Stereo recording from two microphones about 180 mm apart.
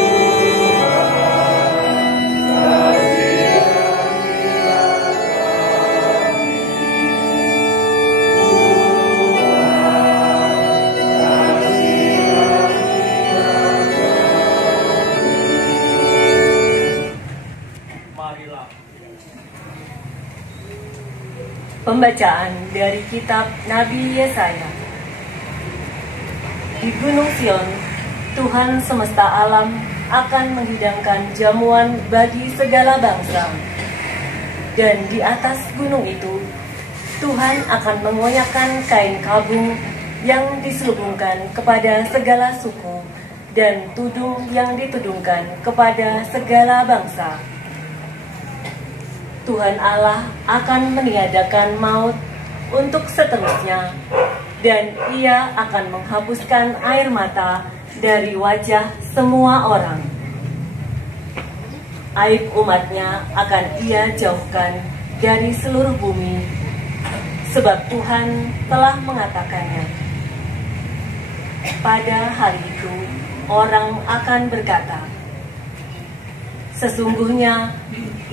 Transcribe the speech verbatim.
Pembacaan dari kitab Nabi Yesaya. Di Gunung Sion, Tuhan semesta alam akan menghidangkan jamuan bagi segala bangsa. Dan di atas gunung itu, Tuhan akan mengoyakkan kain kabung yang diselubungkan kepada segala suku dan tudung yang ditudungkan kepada segala bangsa. Tuhan Allah akan meniadakan maut untuk seterusnya, dan Ia akan menghapuskan air mata dari wajah semua orang. Aib umatnya akan Ia jauhkan dari seluruh bumi, sebab Tuhan telah mengatakannya. Pada hari itu, orang akan berkata, sesungguhnya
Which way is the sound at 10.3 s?
60° left (ahead or behind).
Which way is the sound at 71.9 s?
15° right (ahead or behind).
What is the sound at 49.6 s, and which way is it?
A woman's voice, 20° right (ahead or behind).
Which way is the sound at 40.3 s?
15° right (ahead or behind).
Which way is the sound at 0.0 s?
35° left (ahead or behind).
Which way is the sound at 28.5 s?
15° right (ahead or behind).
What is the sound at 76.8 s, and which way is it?
A woman's voice, 15° right (ahead or behind).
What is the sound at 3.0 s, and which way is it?
Music, 60° left (ahead or behind).